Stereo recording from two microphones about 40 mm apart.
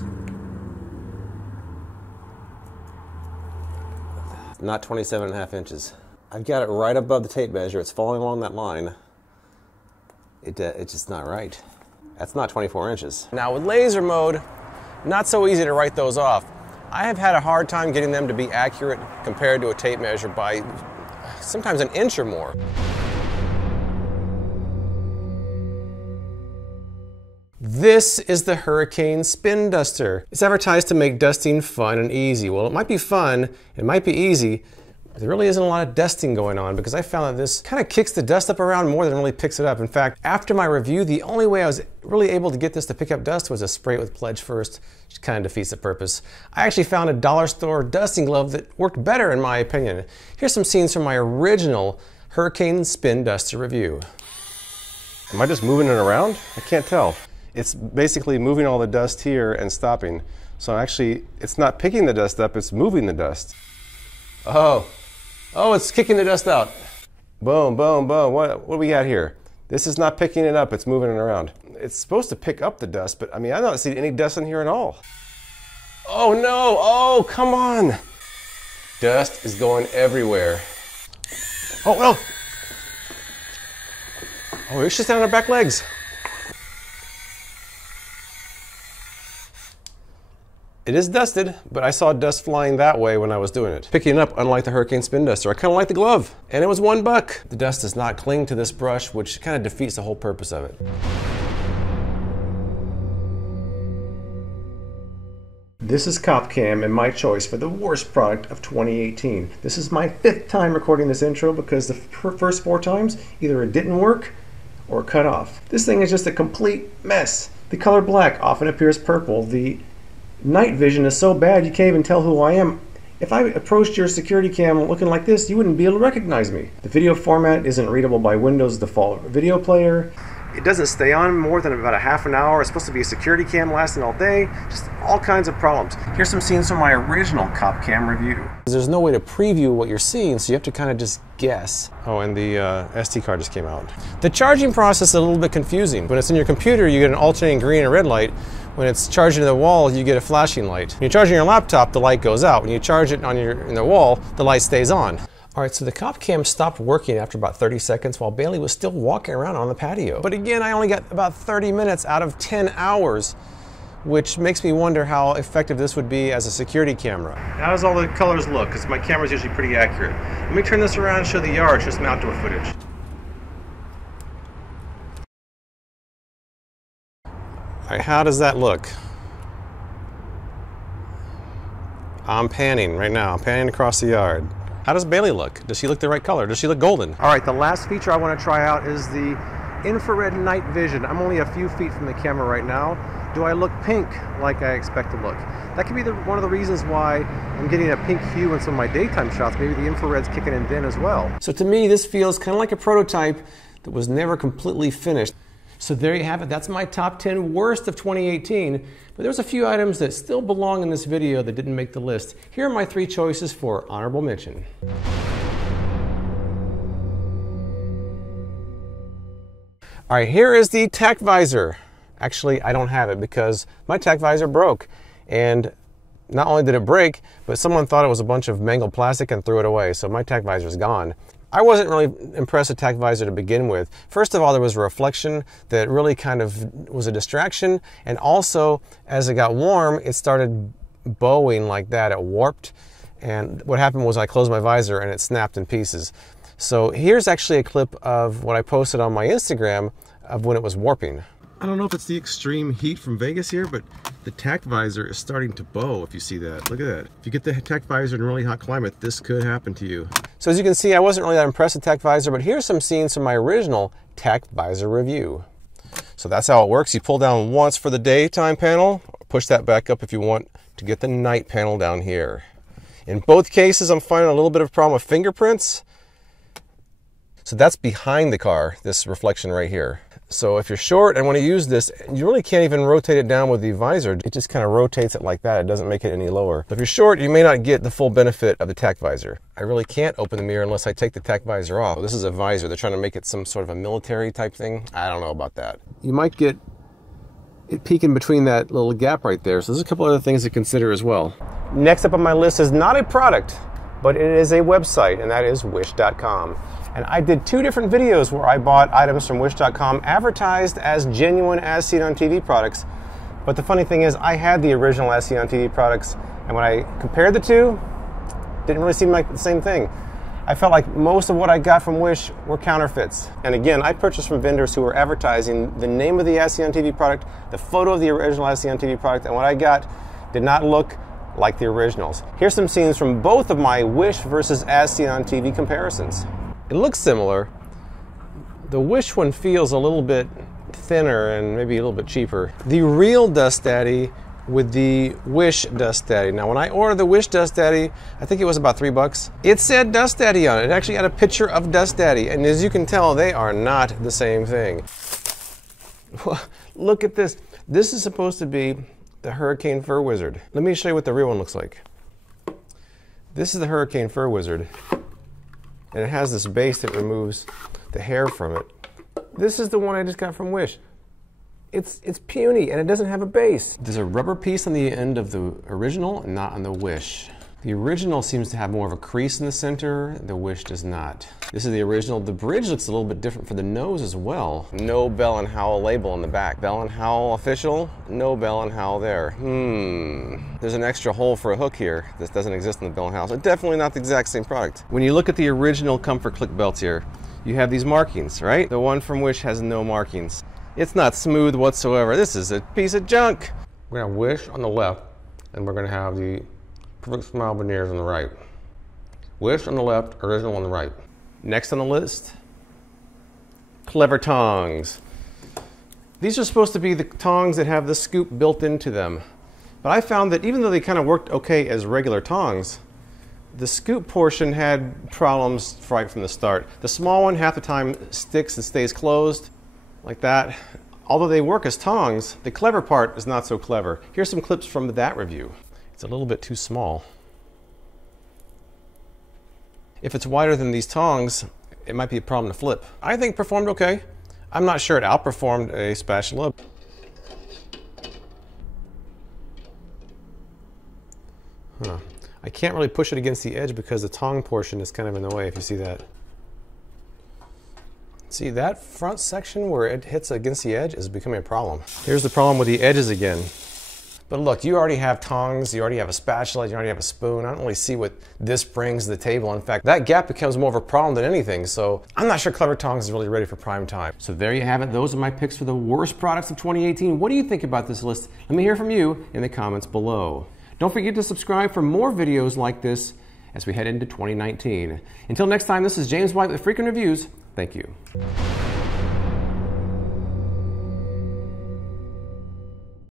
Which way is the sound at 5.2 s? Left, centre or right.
Centre.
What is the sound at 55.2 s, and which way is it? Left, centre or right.
Speech, centre.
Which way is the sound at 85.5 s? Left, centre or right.
Left.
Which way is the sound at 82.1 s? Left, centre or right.
Left.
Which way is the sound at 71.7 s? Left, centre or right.
Centre.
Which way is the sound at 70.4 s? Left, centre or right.
Right.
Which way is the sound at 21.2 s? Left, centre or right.
Centre.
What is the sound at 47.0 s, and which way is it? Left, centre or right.
Speech, centre.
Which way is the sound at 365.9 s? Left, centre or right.
Right.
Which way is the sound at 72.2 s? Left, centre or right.
Right.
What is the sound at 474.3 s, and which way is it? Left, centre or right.
A man's voice, centre.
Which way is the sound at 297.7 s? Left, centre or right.
Centre.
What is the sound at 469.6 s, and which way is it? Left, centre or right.
Speech, centre.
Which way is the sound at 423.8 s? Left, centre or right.
Centre.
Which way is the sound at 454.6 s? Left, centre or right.
Right.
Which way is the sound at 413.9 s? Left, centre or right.
Centre.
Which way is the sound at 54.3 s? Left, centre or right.
Left.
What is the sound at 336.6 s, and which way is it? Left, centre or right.
Speech, centre.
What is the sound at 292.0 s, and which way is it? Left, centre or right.
Speech, centre.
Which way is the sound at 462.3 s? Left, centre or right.
Centre.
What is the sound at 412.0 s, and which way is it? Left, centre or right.
Speech, left.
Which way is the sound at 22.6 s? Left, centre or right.
Centre.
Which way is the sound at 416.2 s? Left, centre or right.
Centre.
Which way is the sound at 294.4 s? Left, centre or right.
Centre.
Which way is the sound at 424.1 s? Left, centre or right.
Centre.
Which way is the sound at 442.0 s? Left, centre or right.
Centre.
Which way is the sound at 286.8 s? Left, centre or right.
Centre.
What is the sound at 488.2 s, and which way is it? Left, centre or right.
Music, centre.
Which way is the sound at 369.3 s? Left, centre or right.
Right.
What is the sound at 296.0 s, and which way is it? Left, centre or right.
Speech, centre.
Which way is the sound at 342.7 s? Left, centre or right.
Centre.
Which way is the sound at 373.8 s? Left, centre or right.
Centre.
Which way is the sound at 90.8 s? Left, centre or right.
Centre.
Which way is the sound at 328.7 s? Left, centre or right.
Right.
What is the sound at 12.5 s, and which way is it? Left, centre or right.
Speech, centre.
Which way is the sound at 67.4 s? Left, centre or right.
Right.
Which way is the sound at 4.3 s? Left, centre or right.
Left.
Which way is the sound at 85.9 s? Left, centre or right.
Left.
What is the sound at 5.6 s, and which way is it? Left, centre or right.
A man's voice, left.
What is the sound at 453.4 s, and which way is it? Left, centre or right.
Speech, right.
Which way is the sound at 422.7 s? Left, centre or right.
Centre.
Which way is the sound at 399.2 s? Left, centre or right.
Centre.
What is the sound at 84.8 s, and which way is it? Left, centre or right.
Speech, centre.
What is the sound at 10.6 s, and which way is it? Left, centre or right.
Speech, centre.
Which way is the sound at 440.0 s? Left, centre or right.
Centre.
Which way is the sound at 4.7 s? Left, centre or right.
Centre.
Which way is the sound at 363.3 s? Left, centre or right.
Right.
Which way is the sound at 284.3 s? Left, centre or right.
Right.